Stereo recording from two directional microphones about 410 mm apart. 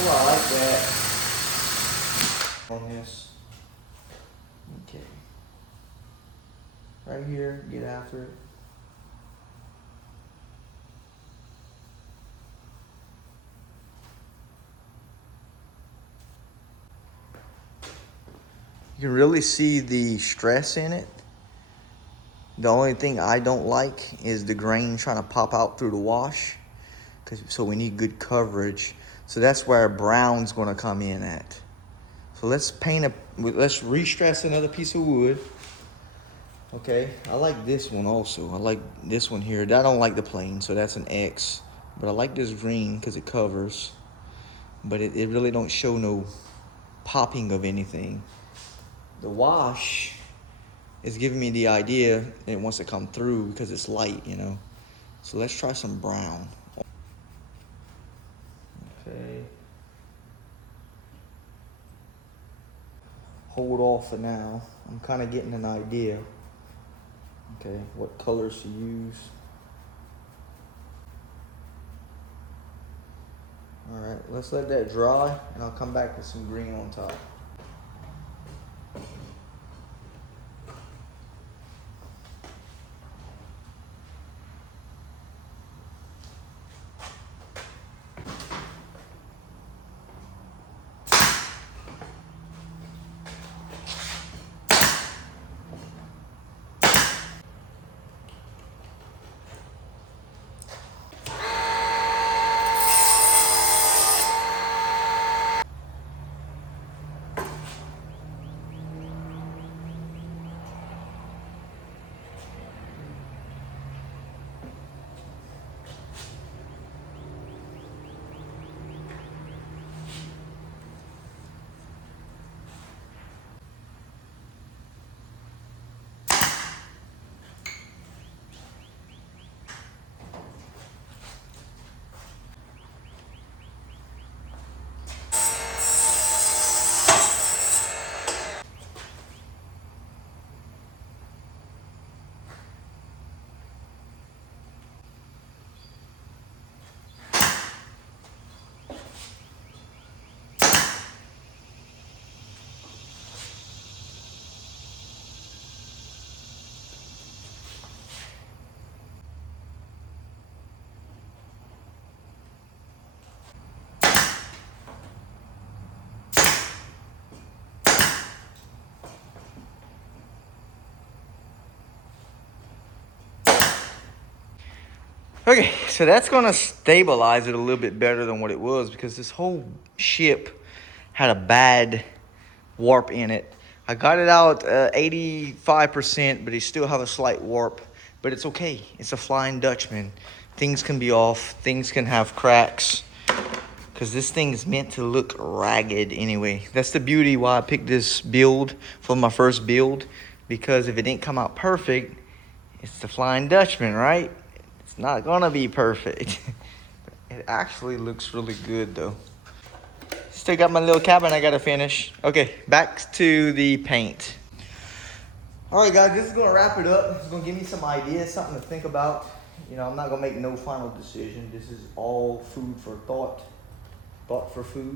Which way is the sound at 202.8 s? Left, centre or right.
Centre.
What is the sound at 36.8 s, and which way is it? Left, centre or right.
Speech, left.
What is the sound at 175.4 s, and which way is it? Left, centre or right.
Speech, centre.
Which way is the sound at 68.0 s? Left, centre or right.
Left.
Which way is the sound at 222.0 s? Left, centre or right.
Centre.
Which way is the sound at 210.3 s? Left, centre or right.
Centre.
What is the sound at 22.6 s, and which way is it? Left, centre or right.
Speech, centre.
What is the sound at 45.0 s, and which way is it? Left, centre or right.
Speech, centre.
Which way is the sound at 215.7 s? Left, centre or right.
Centre.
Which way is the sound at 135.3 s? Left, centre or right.
Centre.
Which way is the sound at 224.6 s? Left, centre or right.
Centre.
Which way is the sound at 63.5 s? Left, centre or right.
Centre.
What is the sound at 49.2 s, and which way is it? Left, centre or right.
Speech, left.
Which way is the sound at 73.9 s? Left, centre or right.
Left.